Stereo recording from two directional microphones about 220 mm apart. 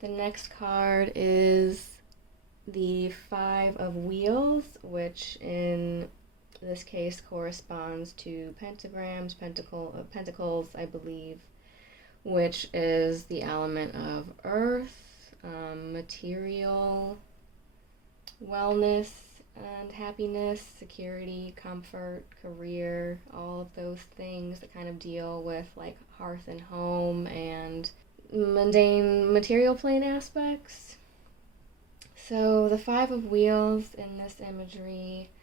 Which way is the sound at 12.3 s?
45° right (ahead or behind).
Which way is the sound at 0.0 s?
35° right (ahead or behind).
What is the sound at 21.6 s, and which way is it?
Speech, 40° right (ahead or behind).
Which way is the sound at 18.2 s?
35° right (ahead or behind).